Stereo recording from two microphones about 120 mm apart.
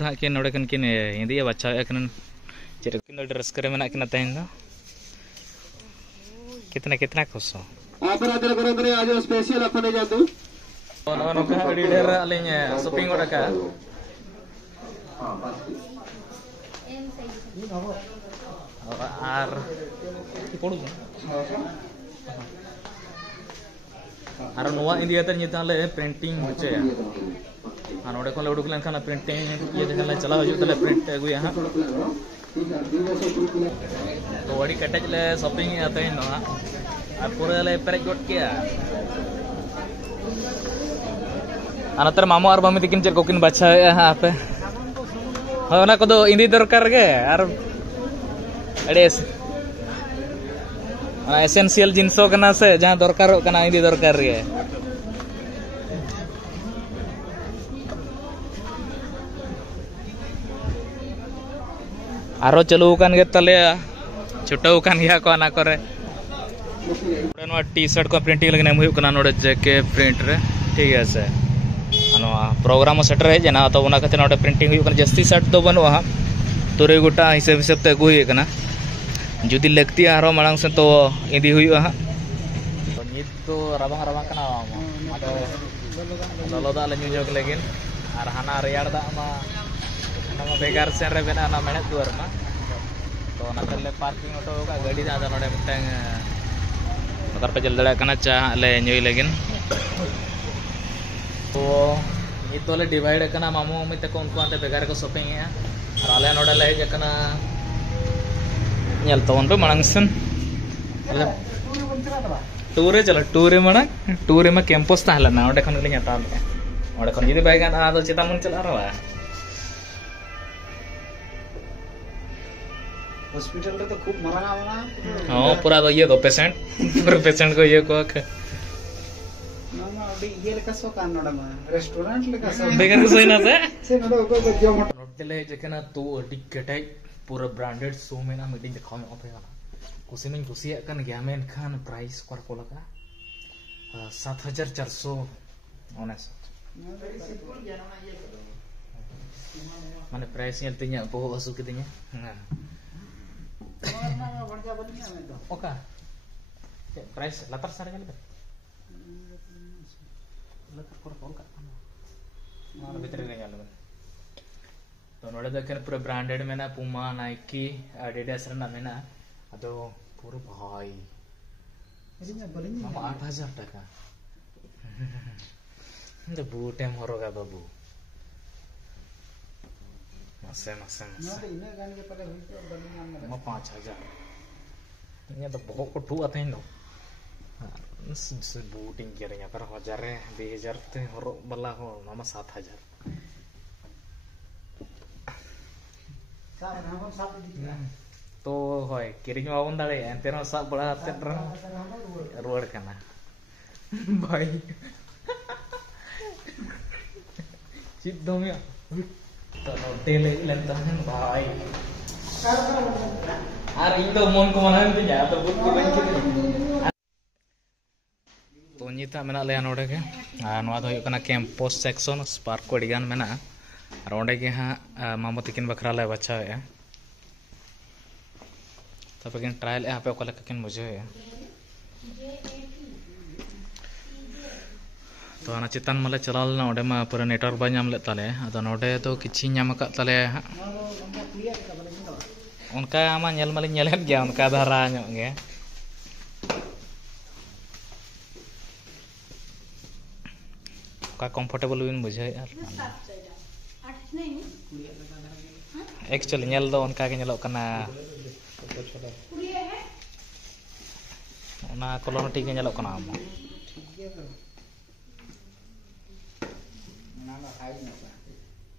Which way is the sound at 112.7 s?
40° left (ahead or behind).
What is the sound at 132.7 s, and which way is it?
Speech, 15° right (ahead or behind).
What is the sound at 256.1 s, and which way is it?
A man's voice, 5° right (ahead or behind).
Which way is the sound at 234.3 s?
15° right (ahead or behind).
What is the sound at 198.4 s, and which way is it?
Speech, 5° left (ahead or behind).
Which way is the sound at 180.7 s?
10° left (ahead or behind).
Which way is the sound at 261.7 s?
10° right (ahead or behind).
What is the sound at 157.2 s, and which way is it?
Speech, 20° left (ahead or behind).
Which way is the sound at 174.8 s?
20° left (ahead or behind).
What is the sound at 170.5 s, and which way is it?
Speech, 25° left (ahead or behind).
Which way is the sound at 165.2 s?
15° left (ahead or behind).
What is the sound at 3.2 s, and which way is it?
Speech, 5° left (ahead or behind).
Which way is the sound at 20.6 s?
45° right (ahead or behind).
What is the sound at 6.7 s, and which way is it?
A man's voice, 10° right (ahead or behind).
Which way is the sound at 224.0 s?
10° right (ahead or behind).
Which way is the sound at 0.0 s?
Centre (ahead or behind).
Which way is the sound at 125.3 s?
10° right (ahead or behind).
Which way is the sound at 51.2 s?
30° right (ahead or behind).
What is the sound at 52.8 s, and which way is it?
A man's voice, 35° right (ahead or behind).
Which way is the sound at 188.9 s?
15° left (ahead or behind).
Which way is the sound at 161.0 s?
25° left (ahead or behind).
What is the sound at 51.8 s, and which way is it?
A man's voice, 20° right (ahead or behind).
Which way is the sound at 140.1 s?
25° left (ahead or behind).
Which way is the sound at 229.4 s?
Centre (ahead or behind).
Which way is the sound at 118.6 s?
10° left (ahead or behind).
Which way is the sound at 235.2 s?
15° right (ahead or behind).